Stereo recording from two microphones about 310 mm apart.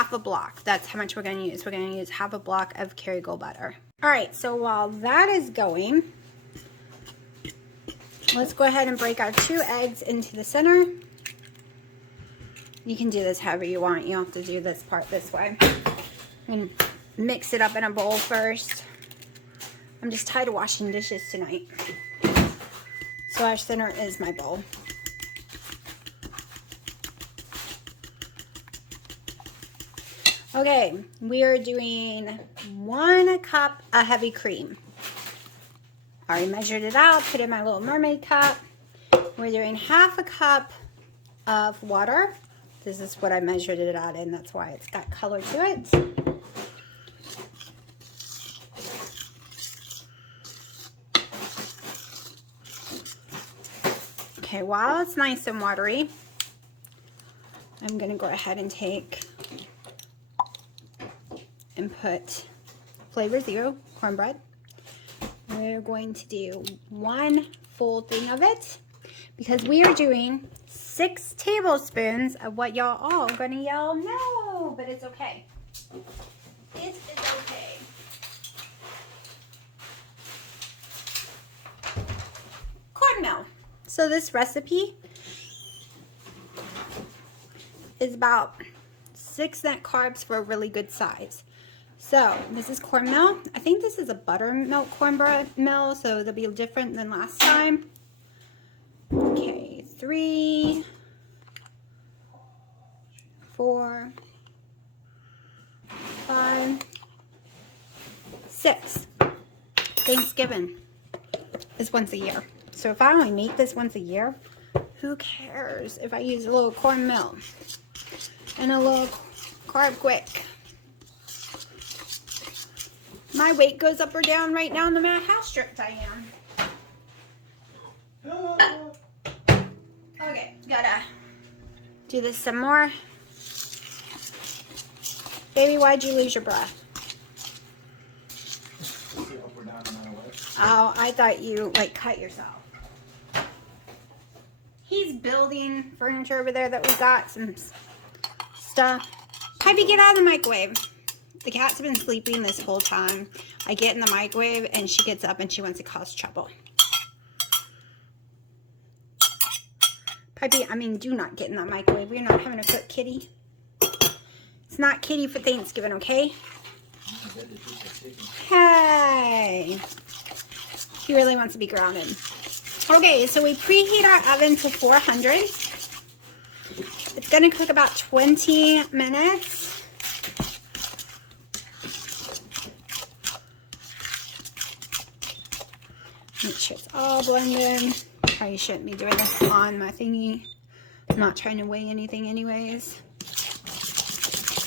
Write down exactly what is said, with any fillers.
half a block. That's how much we're going to use. We're going to use half a block of Kerrygold butter. All right, so while that is going, let's go ahead and break our two eggs into the center. You can do this however you want. You don't have to do this part this way. And mix it up in a bowl first. I'm just tired of washing dishes tonight. So our center is my bowl. Okay, we are doing one cup of heavy cream. I already measured it out, put it in my little mermaid cup. We're doing half a cup of water. This is what I measured it out in, that's why it's got color to it. Okay, while it's nice and watery, I'm gonna go ahead and take and put Flavor Zero cornbread. We're going to do one full thing of it because we are doing six tablespoons of what y'all all are going to yell no, but it's okay. It is okay. Cornmeal. So this recipe is about six net carbs for a really good size. So this is cornmeal. I think this is a buttermilk cornbread meal, so it'll be different than last time. Okay, three, four, five, six. Thanksgiving is once a year. So if I only make this once a year, who cares if I use a little cornmeal and a little Carb Quick. My weight goes up or down right now no matter how strict I am. Okay, gotta do this some more. Baby, why'd you lose your breath? Oh, I thought you like cut yourself. He's building furniture over there that we got, some stuff. Pipey, get out of the microwave. The cats have been sleeping this whole time. I get in the microwave and she gets up and she wants to cause trouble. Pipey, I mean, do not get in that microwave. We're not having a cook kitty. It's not kitty for Thanksgiving, okay? Hey. He really wants to be grounded. Okay, so we preheat our oven to four hundred. It's going to cook about twenty minutes. Make sure it's all blended. Probably shouldn't be doing this on my thingy. I'm not trying to weigh anything anyways.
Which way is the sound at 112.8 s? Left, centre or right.
Left.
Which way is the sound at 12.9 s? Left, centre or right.
Centre.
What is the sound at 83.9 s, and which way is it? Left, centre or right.
Speech, centre.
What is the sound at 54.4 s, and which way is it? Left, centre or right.
Speech, centre.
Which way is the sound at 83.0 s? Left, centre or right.
Centre.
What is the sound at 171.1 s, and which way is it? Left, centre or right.
Speech, left.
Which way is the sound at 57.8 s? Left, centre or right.
Centre.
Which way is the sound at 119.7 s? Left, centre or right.
Centre.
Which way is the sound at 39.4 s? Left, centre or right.
Centre.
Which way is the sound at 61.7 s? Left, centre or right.
Centre.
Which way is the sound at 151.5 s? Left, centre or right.
Left.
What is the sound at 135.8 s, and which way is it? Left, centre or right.
Speech, left.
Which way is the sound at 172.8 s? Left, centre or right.
Left.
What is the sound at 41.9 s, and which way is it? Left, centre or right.
Speech, centre.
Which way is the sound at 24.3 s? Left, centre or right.
Left.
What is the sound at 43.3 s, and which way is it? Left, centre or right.
Speech, centre.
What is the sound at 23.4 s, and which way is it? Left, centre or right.
Speech, centre.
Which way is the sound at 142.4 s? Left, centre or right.
Right.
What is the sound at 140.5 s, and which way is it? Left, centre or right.
A woman's voice, centre.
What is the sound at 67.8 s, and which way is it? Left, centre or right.
Speech, left.